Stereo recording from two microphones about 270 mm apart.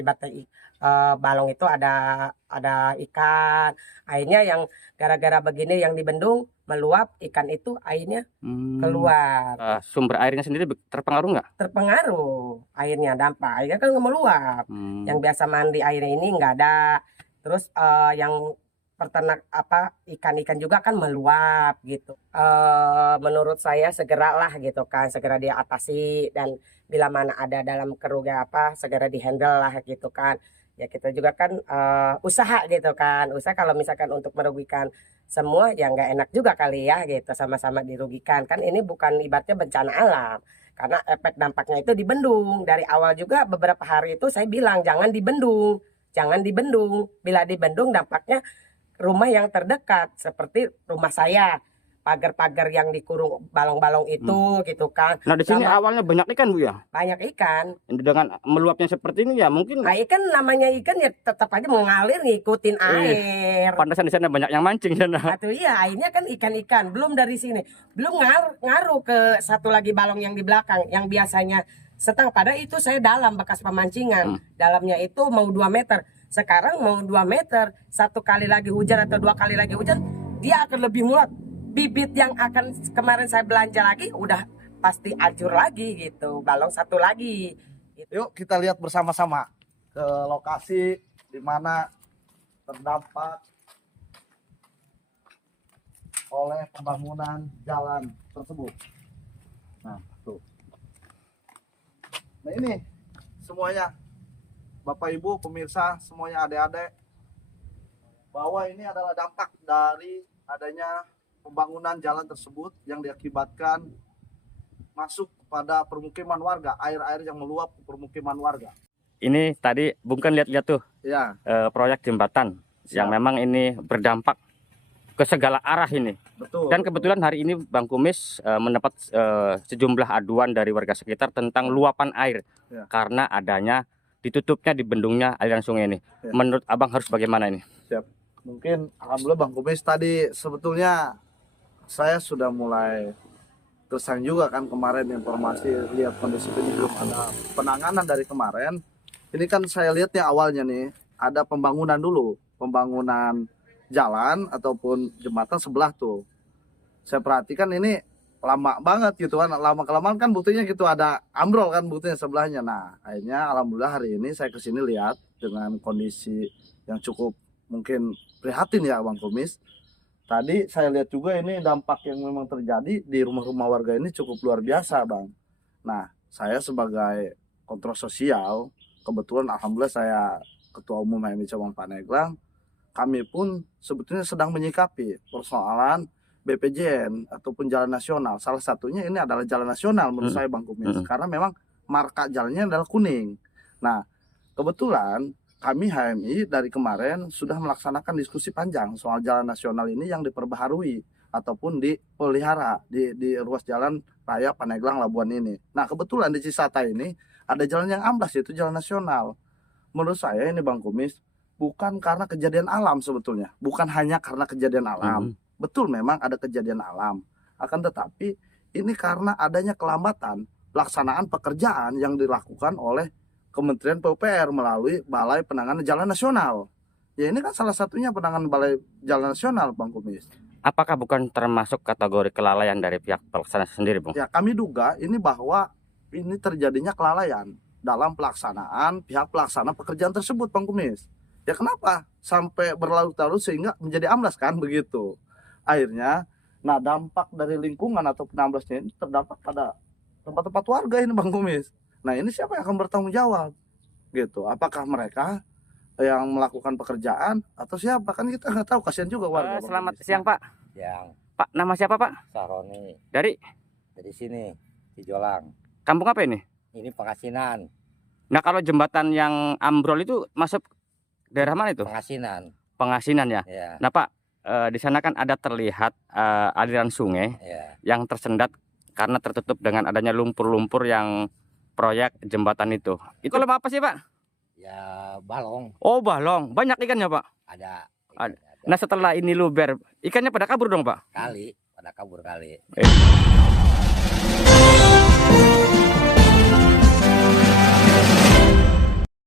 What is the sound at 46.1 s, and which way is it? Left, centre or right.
A woman's voice, centre.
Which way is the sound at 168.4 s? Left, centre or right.
Centre.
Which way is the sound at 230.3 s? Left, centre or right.
Centre.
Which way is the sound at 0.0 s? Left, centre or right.
Centre.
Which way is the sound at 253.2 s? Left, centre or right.
Centre.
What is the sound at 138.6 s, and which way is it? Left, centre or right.
A man's voice, centre.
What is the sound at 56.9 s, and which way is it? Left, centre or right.
A woman's voice, centre.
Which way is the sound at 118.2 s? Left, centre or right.
Centre.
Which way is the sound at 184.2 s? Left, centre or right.
Centre.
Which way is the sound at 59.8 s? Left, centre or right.
Centre.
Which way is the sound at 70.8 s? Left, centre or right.
Centre.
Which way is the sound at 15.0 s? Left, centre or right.
Centre.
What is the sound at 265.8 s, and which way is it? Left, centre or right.
Speech, centre.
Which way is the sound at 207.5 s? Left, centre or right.
Centre.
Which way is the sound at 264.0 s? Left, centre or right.
Centre.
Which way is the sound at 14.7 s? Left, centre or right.
Centre.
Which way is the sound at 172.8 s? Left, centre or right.
Centre.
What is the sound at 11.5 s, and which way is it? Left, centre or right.
Speech, centre.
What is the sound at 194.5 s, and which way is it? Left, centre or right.
Speech, centre.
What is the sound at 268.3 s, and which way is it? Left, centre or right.
Speech, centre.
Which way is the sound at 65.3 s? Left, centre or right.
Centre.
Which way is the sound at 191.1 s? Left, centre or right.
Centre.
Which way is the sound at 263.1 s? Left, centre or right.
Centre.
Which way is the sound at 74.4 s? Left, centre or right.
Centre.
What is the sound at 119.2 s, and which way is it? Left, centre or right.
Speech, centre.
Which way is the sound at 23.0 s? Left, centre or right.
Centre.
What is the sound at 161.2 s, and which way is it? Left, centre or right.
A man's voice, centre.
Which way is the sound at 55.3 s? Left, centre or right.
Centre.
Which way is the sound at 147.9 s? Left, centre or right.
Centre.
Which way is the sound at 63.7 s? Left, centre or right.
Centre.